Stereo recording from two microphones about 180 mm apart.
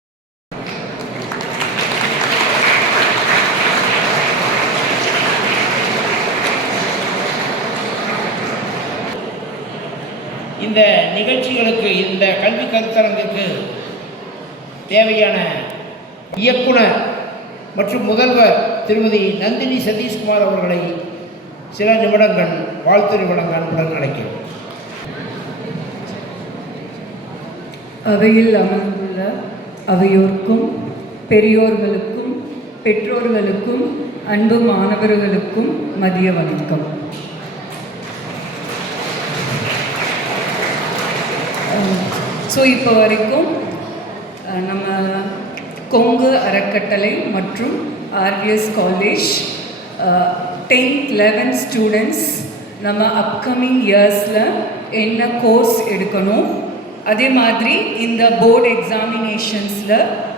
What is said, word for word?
இந்த நிகழ்ச்சிகளுக்கு, இந்த கல்வி கருத்தரங்குக்கு தேவையான இயக்குனர் மற்றும் முதல்வர் திருமதி நந்தினி சதீஷ்குமார் அவர்களை சில நிமிடங்கள் வாழ்த்துரை வழங்க அன்புடன் அழைக்கிறோம். அவையில் அமர்ந்துள்ள அவையோர்க்கும், பெரியோர்களுக்கும், பெற்றோர்களுக்கும், அன்பு மாணவர்களுக்கும் மதிய வணக்கம். ஸோ இப்போ வரைக்கும் நம்ம கொங்கு அறக்கட்டளை மற்றும் RVS college tenth eleventh students நம்ம அப்கமிங் இயர்ஸில் என்ன கோர்ஸ் எடுக்கணும், அதே மாதிரி இந்த போர்டு எக்ஸாமினேஷன்ஸில்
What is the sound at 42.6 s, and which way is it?
A woman's voice, 55° left (ahead or behind).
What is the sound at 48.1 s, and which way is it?
A woman's voice, 60° left (ahead or behind).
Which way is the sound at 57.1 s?
55° left (ahead or behind).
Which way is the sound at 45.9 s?
55° left (ahead or behind).